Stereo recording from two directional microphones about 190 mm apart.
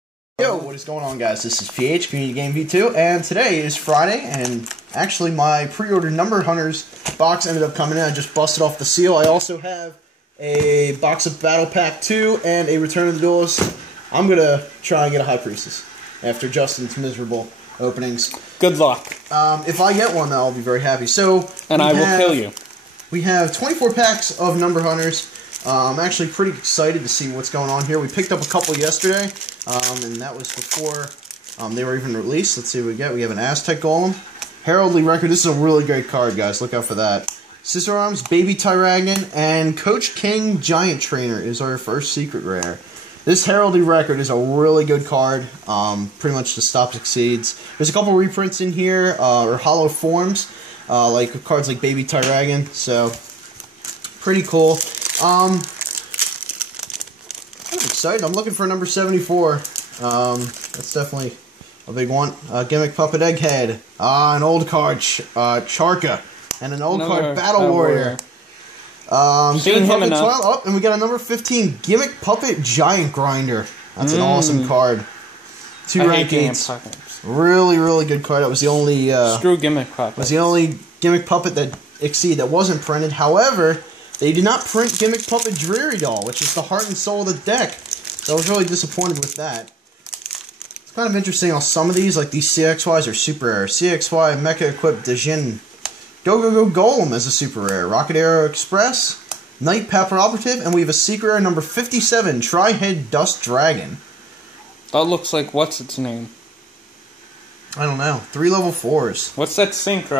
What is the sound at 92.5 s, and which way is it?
Speech, 10° right (ahead or behind).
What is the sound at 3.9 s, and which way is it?
Speech, centre (ahead or behind).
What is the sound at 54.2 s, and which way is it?
Speech, 30° right (ahead or behind).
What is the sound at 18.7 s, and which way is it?
Speech, 10° left (ahead or behind).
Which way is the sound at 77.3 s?
15° right (ahead or behind).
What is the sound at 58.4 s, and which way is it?
Speech, 25° right (ahead or behind).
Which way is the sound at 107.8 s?
10° right (ahead or behind).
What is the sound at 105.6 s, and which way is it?
Speech, 30° left (ahead or behind).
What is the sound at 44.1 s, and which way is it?
Speech, 20° right (ahead or behind).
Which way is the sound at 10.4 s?
40° right (ahead or behind).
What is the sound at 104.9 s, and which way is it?
Speech, 5° left (ahead or behind).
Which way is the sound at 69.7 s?
Centre (ahead or behind).